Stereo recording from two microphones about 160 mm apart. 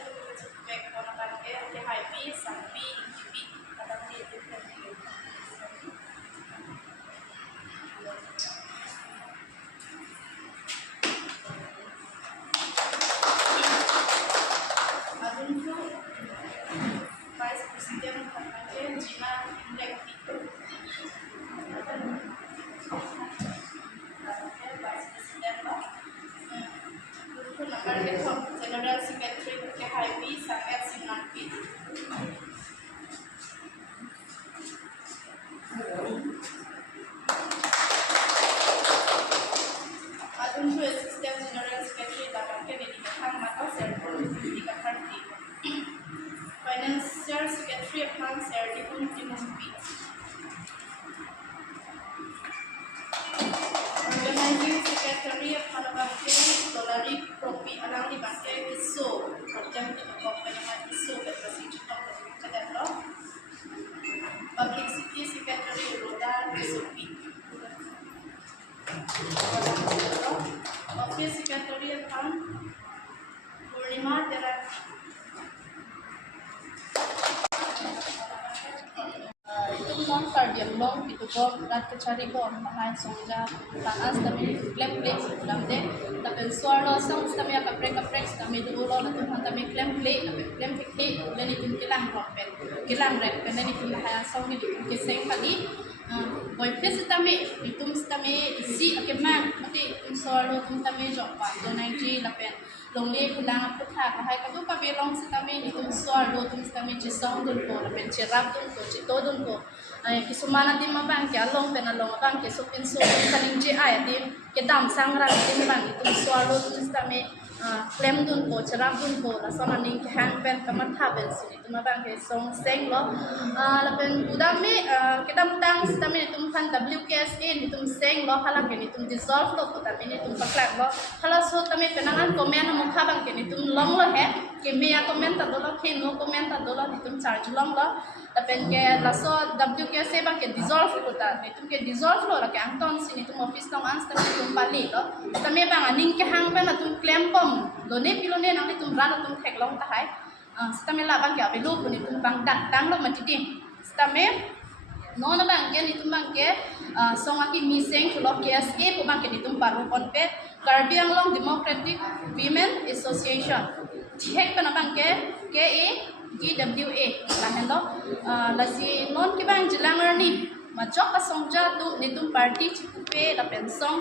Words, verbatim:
General Secretary K H I P Sangat Sinampi. Adunsu Assistant General Secretary Dapat Dikatakan Mata Serpun Dikatakan di Financial Secretary Apang Serdipun Timumpi. Organizing Secretary Panabangke Dolari Propi Alang di Bangke Kiso Kerjaan di Kompanya Kiso Berbasis Cipta Kedalo Publicity Secretary Roda Kisopi Office Secretary Apang Purnima Terati Long Cardium Long itu kok rat kecari kok mahal songja taas tapi claim play dalam deh tapi suara song tapi apa break break tapi itu ulo itu tapi claim play tapi claim play dan itu kilang ropen kilang rek dan itu mahal song itu kiseng tadi boy face tapi itu mesti isi akemang mati suara itu tapi jawab donai lapen longli pulang putar bahai kadu pabelong setami itu suara itu mesti jisong dulu lapen cerap dulu cito dulu ay kisumana din mabang kya long penalong bang ke supin so kaning ji ay din ke dam sangra din bang itu swalo tustame claim dun ko charap dun ko rasana ning hand pen kamatha ben sin itu mabang ke song seng lo la pen budame ke dam tang stame itu kan W K S A itu seng lo hala ke itu dissolve lo putame itu paklak lo hala so tame penangan komen mukha bang ke itu long lo he ke me ya comment ta dolo ke no comment ta dolo itu charge long lo tapi ke laso W K S A bang ke dissolve kota itu ke dissolve lo ke angton sin itu office tong ans tapi itu pali lo tapi bang aning ke hang pen itu claim pom lo ne pilone nang itu ran itu thek long ta hai stame la bang ke abelu pun itu bang dak tang lo matiti stame no na bang ke itu bang ke songaki miseng lo K S A ko bang ke itu paru kon pe Karbi Anglong Democratic Women Association thek pa na bang ke K A D W A lahendo lasi non ki bang jelangar ni majok ka songja tu nitum party chikupe la pensong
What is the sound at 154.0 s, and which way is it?
A woman's voice, 10° left (ahead or behind).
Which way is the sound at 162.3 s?
15° left (ahead or behind).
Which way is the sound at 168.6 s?
15° left (ahead or behind).